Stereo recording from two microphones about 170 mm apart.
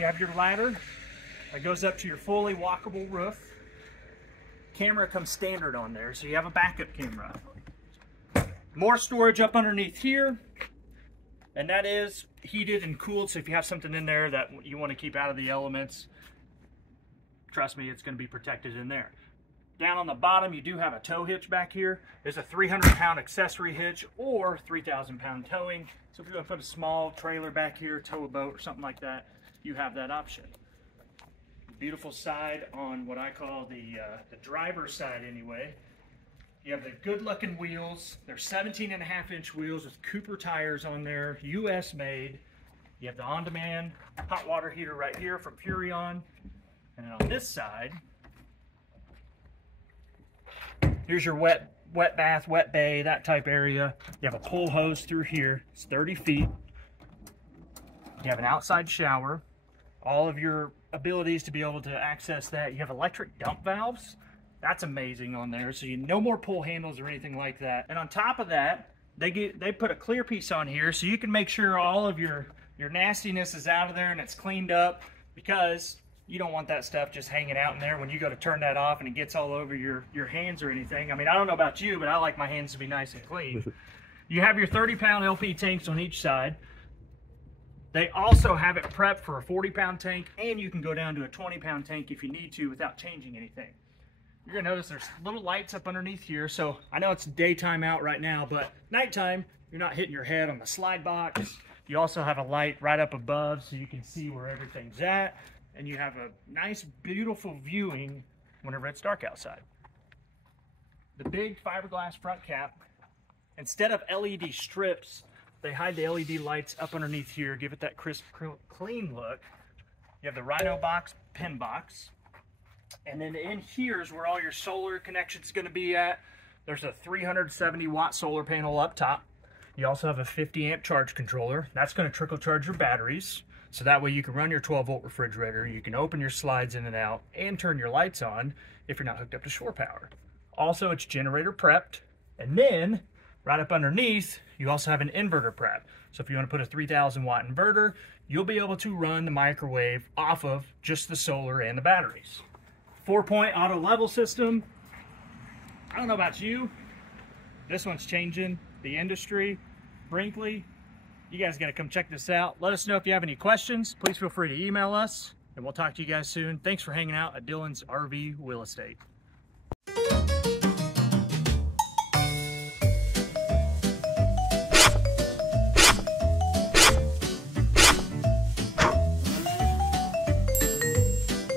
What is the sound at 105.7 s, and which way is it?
A man's voice, 80° left.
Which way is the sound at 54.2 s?
40° right (ahead or behind).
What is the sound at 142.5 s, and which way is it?
Speech, 25° right (ahead or behind).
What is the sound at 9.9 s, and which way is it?
Speech, 85° right.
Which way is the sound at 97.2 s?
90° right.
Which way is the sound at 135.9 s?
20° right (ahead or behind).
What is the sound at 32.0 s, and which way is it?
A man's voice, 40° right (ahead or behind).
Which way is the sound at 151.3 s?
50° right (ahead or behind).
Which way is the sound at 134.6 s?
20° right (ahead or behind).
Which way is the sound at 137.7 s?
35° right (ahead or behind).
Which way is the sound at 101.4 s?
30° right (ahead or behind).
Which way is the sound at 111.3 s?
20° right (ahead or behind).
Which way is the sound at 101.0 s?
45° right (ahead or behind).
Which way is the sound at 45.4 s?
15° right (ahead or behind).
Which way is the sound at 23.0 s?
15° right (ahead or behind).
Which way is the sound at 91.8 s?
25° right (ahead or behind).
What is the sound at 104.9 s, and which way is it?
A man's voice, 70° left (ahead or behind).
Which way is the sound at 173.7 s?
Centre (ahead or behind).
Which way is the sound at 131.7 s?
20° right (ahead or behind).